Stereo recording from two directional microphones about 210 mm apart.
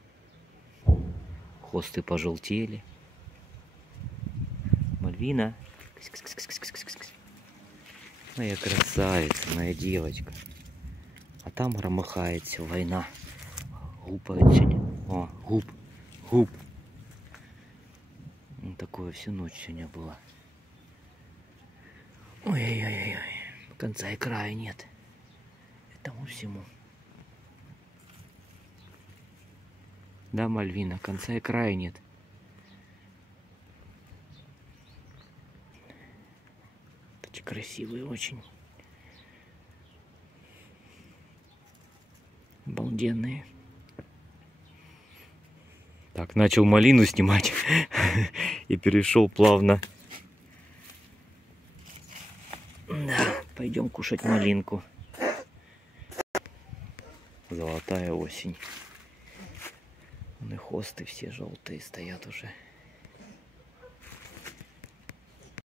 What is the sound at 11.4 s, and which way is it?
Speech, 10° right (ahead or behind).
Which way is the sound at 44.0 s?
5° left (ahead or behind).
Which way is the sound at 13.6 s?
5° right (ahead or behind).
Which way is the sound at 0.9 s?
20° left (ahead or behind).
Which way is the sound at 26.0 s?
Centre (ahead or behind).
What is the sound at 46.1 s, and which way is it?
Speech, centre (ahead or behind).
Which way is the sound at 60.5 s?
5° left (ahead or behind).